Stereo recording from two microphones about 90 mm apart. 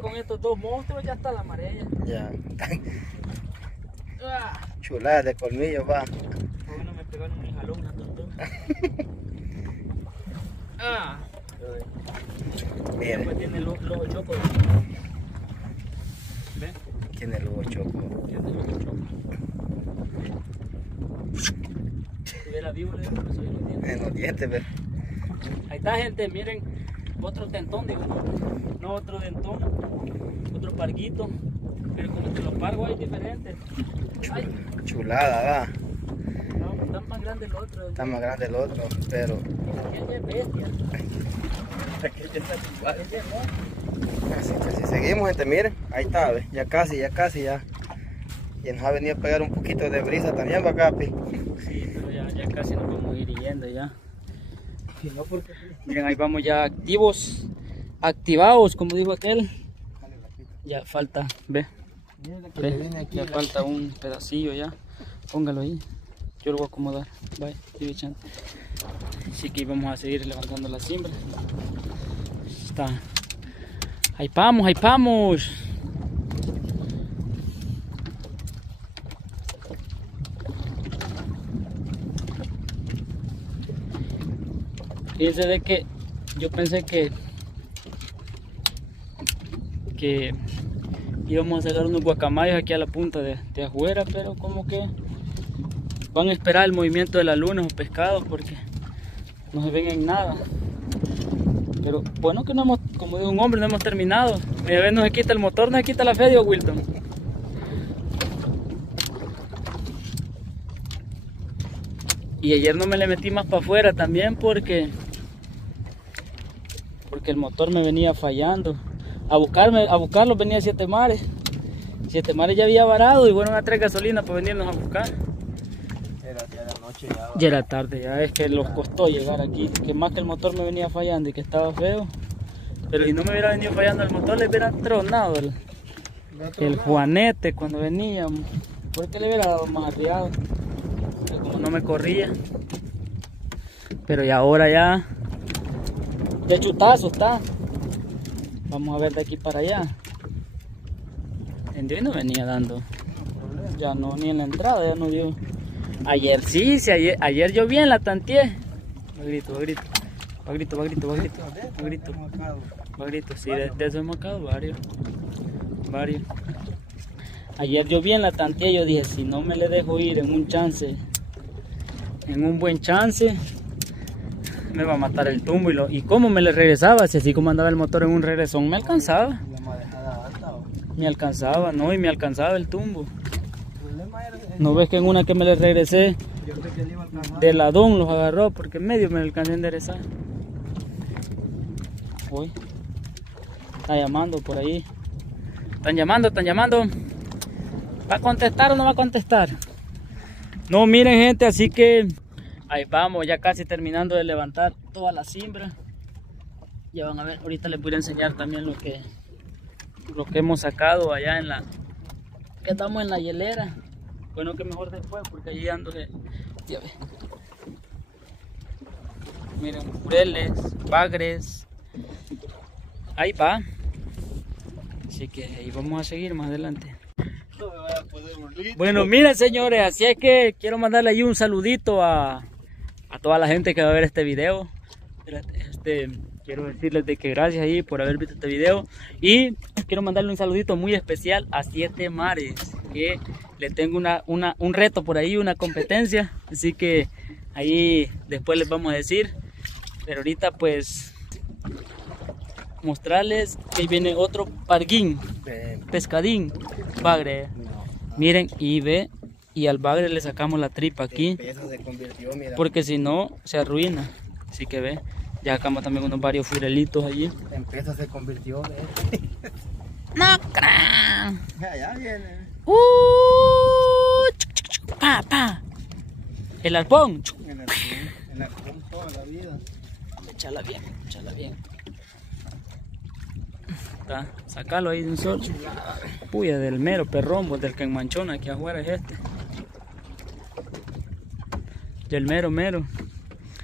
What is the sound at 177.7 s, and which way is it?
Speech, 40° right (ahead or behind).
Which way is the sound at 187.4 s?
45° right (ahead or behind).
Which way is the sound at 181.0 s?
45° right (ahead or behind).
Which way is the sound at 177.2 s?
75° right (ahead or behind).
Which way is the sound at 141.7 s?
25° right (ahead or behind).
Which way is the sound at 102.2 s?
55° right (ahead or behind).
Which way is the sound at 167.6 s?
90° right.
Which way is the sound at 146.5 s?
90° right.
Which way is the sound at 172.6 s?
55° right (ahead or behind).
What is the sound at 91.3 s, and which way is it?
Speech, 10° left (ahead or behind).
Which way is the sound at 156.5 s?
40° right (ahead or behind).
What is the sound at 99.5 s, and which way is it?
Speech, 50° right (ahead or behind).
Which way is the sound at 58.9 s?
90° right.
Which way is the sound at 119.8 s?
90° right.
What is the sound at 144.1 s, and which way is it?
Speech, 35° right (ahead or behind).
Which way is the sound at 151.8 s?
50° right (ahead or behind).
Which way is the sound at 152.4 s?
70° right (ahead or behind).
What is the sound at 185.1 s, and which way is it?
Speech, 90° right.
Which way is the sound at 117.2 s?
55° right (ahead or behind).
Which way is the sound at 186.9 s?
30° right (ahead or behind).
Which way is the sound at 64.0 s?
30° right (ahead or behind).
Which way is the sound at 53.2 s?
30° right (ahead or behind).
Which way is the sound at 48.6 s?
Centre (ahead or behind).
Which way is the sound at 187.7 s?
90° right.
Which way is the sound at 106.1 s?
55° right (ahead or behind).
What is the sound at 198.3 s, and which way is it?
Speech, 40° right (ahead or behind).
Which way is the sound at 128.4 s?
70° right (ahead or behind).